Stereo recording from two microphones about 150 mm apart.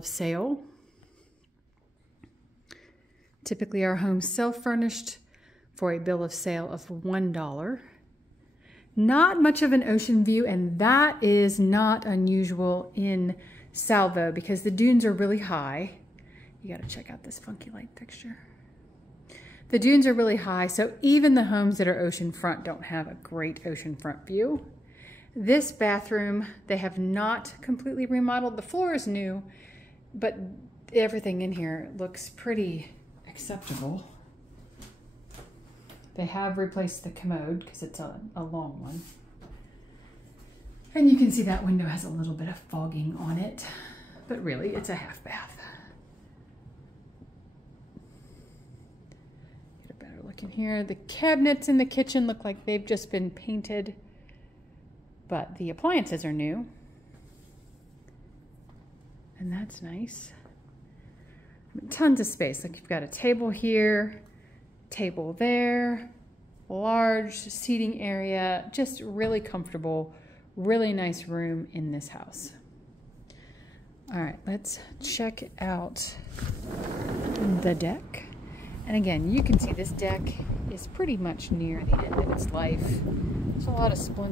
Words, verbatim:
sale. Typically our homes sell furnished for a bill of sale of one dollar. Not much of an ocean view, and that is not unusual in Salvo because the dunes are really high. You got to check out this funky light fixture. The dunes are really high, so even the homes that are oceanfront don't have a great oceanfront view. This bathroom, they have not completely remodeled. The floor is new, but everything in here looks pretty acceptable. They have replaced the commode because it's a, a long one. And you can see that window has a little bit of fogging on it, but really it's a half bath. Get a better look in here. The cabinets in the kitchen look like they've just been painted, but the appliances are new. And that's nice. I mean, tons of space. Like you've got a table here, table there, large seating area, just really comfortable, really nice room in this house. All right, let's check out the deck. And again, you can see this deck is pretty much near the end of its life. There's a lot of splinters.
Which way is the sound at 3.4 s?
Centre (ahead or behind).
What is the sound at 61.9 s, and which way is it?
A woman's voice, 15° left (ahead or behind).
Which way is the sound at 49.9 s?
20° left (ahead or behind).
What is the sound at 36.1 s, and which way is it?
Speech, 20° left (ahead or behind).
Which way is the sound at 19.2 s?
15° left (ahead or behind).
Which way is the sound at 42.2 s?
15° left (ahead or behind).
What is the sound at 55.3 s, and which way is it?
A woman's voice, 10° left (ahead or behind).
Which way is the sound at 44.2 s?
15° left (ahead or behind).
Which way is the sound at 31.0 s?
5° left (ahead or behind).